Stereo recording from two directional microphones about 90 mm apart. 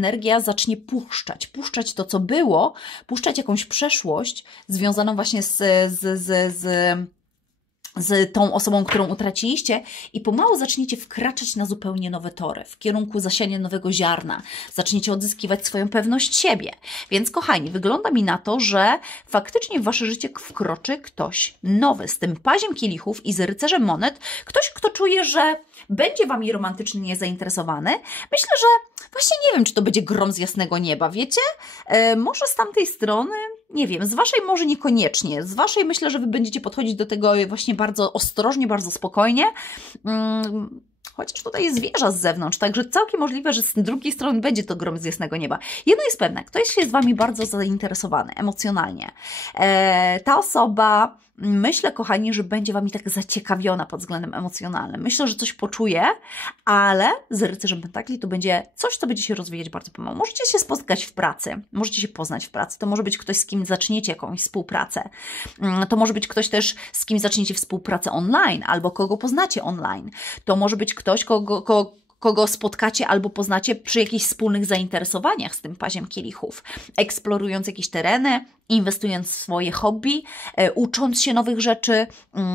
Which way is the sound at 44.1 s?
5° right (ahead or behind).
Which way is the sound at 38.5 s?
35° left (ahead or behind).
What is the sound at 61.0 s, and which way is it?
A woman's voice, 15° left (ahead or behind).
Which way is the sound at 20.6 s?
15° left (ahead or behind).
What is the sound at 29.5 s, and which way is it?
Speech, 90° left.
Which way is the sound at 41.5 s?
35° left (ahead or behind).